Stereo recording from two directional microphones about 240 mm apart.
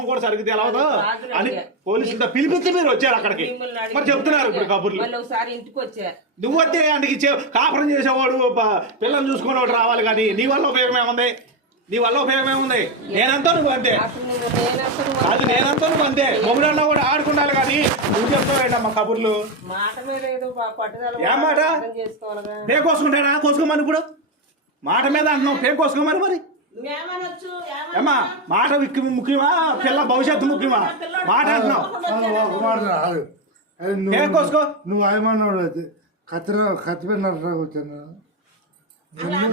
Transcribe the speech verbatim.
కూడా సరిగ్గా తెలవదు అని పోలీసులతో పిలిపించి మీరు వచ్చారు అక్కడికి. మరి చెప్తున్నారు ఇప్పుడు కబుర్లు. నువ్వు వస్తే అందుకు కాపురం చేసేవాడు పిల్లలు చూసుకునేవాడు రావాలి, కానీ నీ వల్ల ఉపయోగం ఏముంది? నీ వల్ల ఉపయోగం ఏముంది? నేనంతా నువ్వు అంతే, అది నేనంతా నువ్వు అంతే. మొగుడన్నా కూడా ఆడుకుంటారు, కానీ నువ్వు చెప్తావేంటమ్మా కబుర్లు? ఏం మాట? పే కోసుకుంటాడా? కోసుకోమని ఇప్పుడు మాట మీద అంటున్నావు, పే కోసుకోమని. మరి ఏమా మాట ముఖ్యమా పిల్ల భవిష్యత్తు ముఖ్యమా? మాట అంటున్నావు, పే కోసుకో. నువ్వు ఆయమన్నాడు కత్తి కత్తి పెట్టినట్టు వచ్చాను.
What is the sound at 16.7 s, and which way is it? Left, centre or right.
A man's voice, right.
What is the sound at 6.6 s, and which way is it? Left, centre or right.
A man's voice, right.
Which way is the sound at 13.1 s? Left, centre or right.
Right.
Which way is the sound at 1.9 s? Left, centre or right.
Right.